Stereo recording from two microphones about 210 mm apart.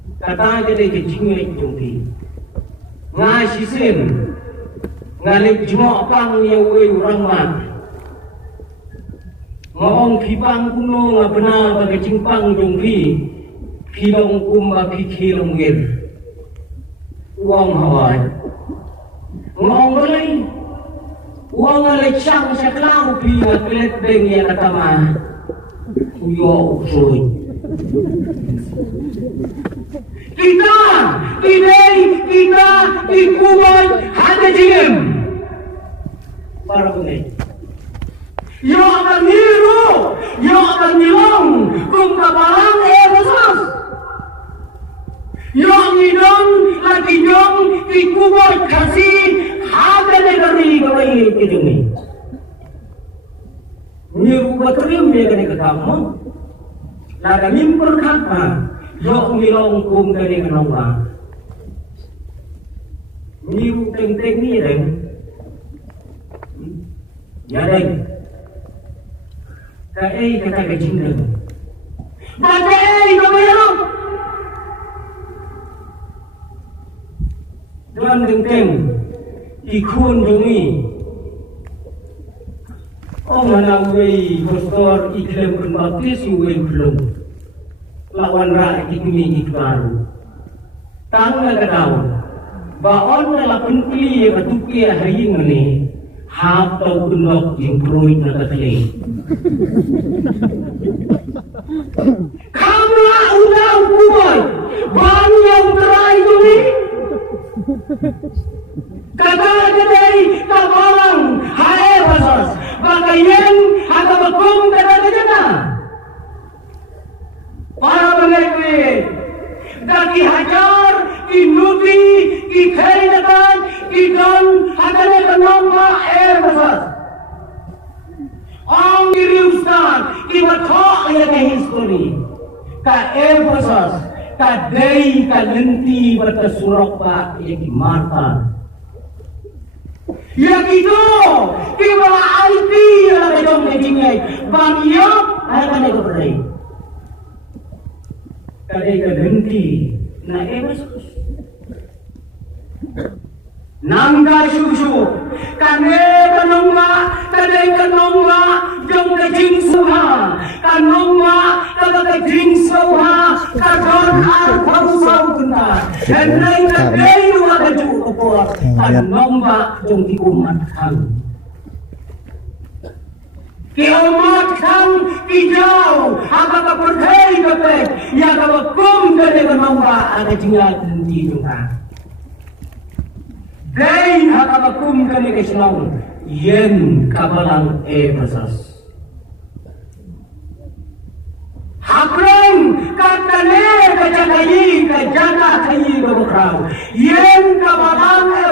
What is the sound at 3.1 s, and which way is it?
A man's voice, 45° left (ahead or behind).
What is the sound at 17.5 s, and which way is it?
A man's voice, 45° left (ahead or behind).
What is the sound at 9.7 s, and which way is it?
A man's voice, 45° left (ahead or behind).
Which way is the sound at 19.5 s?
45° left (ahead or behind).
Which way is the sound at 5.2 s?
45° left (ahead or behind).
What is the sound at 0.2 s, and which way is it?
A man's voice, 45° left (ahead or behind).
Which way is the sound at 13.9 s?
50° left (ahead or behind).